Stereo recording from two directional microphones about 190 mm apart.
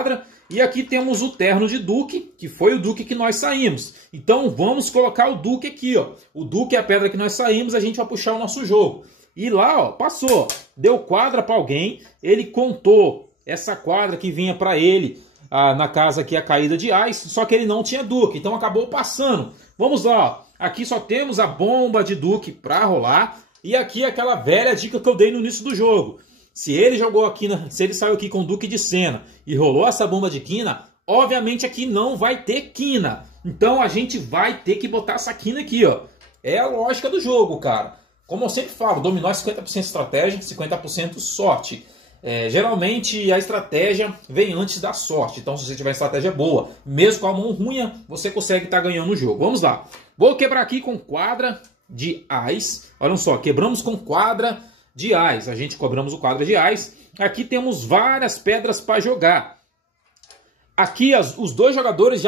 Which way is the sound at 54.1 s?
25° right (ahead or behind).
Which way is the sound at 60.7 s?
40° right (ahead or behind).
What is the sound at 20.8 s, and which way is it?
Speech, 55° right (ahead or behind).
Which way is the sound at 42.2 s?
25° right (ahead or behind).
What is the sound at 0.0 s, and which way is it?
Speech, 45° right (ahead or behind).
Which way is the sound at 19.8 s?
50° right (ahead or behind).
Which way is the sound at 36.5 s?
30° right (ahead or behind).